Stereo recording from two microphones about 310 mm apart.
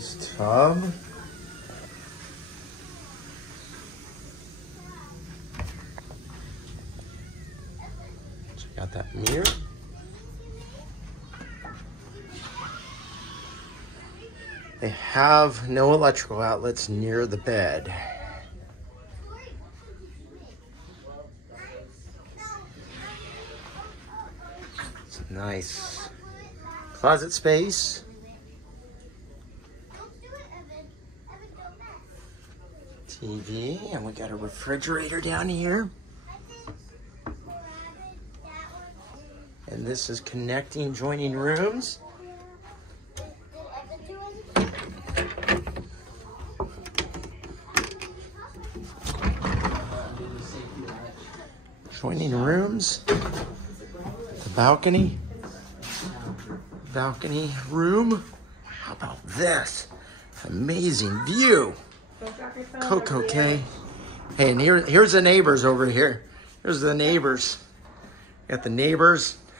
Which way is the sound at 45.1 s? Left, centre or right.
Right.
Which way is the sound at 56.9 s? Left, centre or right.
Centre.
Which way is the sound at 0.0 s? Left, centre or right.
Centre.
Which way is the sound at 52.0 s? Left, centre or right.
Centre.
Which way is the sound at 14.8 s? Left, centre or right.
Centre.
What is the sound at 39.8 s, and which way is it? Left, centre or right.
Speech, centre.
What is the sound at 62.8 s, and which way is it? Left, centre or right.
Speech, centre.